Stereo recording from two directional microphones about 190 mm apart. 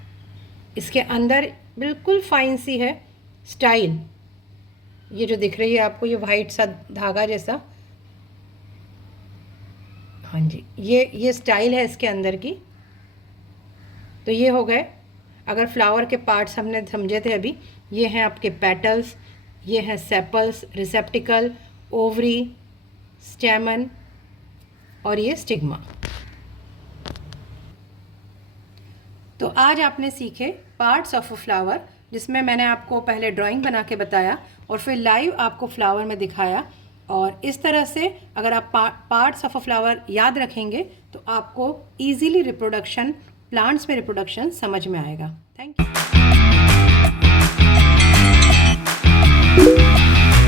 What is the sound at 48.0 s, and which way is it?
Music, centre (ahead or behind).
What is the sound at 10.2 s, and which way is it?
A woman's voice, 45° right (ahead or behind).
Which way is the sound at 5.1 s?
50° right (ahead or behind).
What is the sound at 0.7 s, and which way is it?
A woman's voice, 50° right (ahead or behind).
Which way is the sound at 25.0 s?
50° right (ahead or behind).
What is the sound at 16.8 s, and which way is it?
A woman's voice, 50° right (ahead or behind).